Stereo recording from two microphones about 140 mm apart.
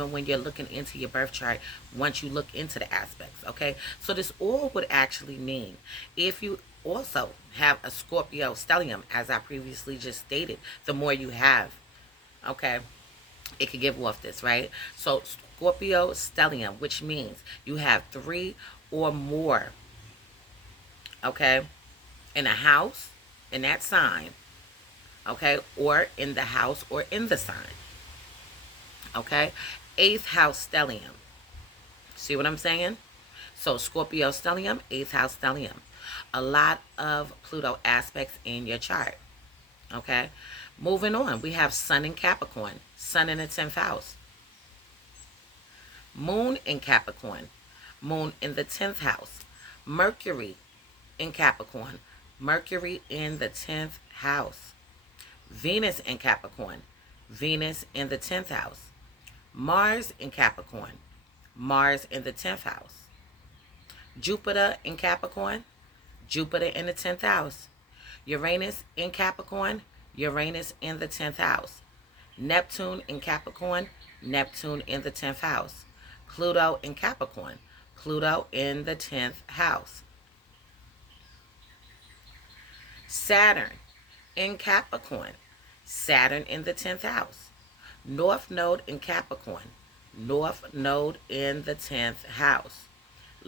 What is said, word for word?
when you're looking into your birth chart once you look into the aspects, okay? So this all would actually mean if you also have a Scorpio stellium, as I previously just stated, the more you have, okay, it could give off this, right? So Scorpio stellium, which means you have three or more, okay, in a house, in that sign, okay, or in the house or in the sign, okay? Eighth house stellium. See what I'm saying? So Scorpio stellium, eighth house stellium. A lot of Pluto aspects in your chart, okay? Moving on, we have Sun in Capricorn, Sun in the tenth house. Moon in Capricorn, Moon in the tenth house. Mercury in Capricorn, Mercury in the tenth house. Venus in Capricorn, Venus in the tenth house. Mars in Capricorn, Mars in the tenth house. Jupiter in Capricorn, Jupiter in the tenth house. Uranus in Capricorn, Uranus in the tenth house. Neptune in Capricorn, Neptune in the tenth house. Pluto in Capricorn, Pluto in the tenth house. Saturn in Capricorn, Saturn in the tenth house. North Node in Capricorn, North Node in the tenth house.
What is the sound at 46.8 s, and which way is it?
Speech, 35° left (ahead or behind).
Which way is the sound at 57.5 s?
35° left (ahead or behind).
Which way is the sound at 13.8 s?
40° left (ahead or behind).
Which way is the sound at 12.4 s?
30° left (ahead or behind).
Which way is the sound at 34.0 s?
35° left (ahead or behind).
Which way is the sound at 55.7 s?
40° left (ahead or behind).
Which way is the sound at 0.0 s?
35° left (ahead or behind).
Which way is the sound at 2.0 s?
35° left (ahead or behind).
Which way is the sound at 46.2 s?
35° left (ahead or behind).